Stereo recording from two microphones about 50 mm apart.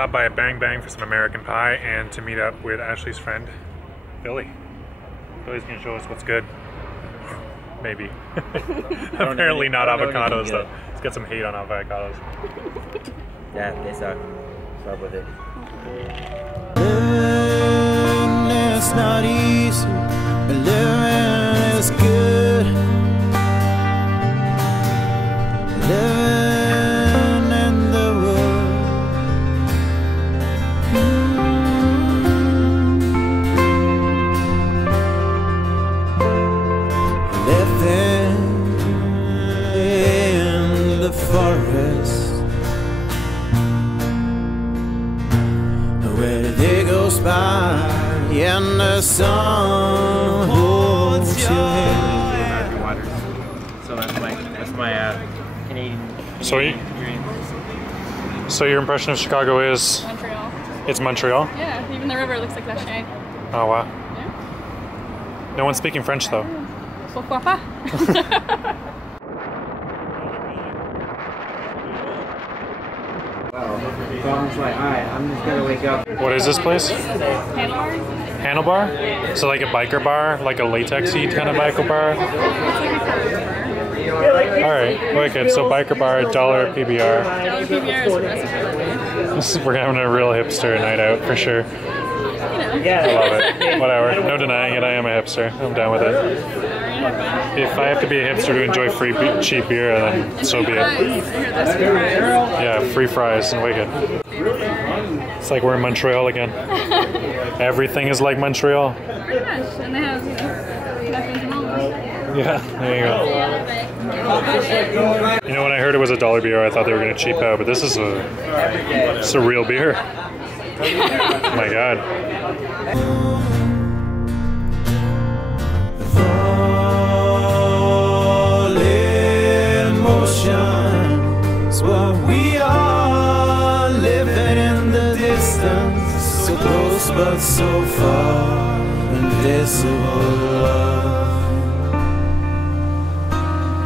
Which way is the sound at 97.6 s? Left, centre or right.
Centre.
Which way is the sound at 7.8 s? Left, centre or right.
Centre.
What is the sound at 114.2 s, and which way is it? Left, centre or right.
Chatter, left.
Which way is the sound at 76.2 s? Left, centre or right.
Centre.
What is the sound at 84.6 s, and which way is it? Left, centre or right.
Speech, centre.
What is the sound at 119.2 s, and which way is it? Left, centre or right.
Speech, centre.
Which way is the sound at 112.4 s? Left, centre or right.
Centre.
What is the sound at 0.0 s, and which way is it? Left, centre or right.
Speech, centre.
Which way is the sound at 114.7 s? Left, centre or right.
Left.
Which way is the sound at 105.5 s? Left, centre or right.
Centre.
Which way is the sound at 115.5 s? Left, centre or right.
Centre.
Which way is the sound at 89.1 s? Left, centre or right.
Centre.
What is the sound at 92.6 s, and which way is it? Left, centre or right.
Chatter, centre.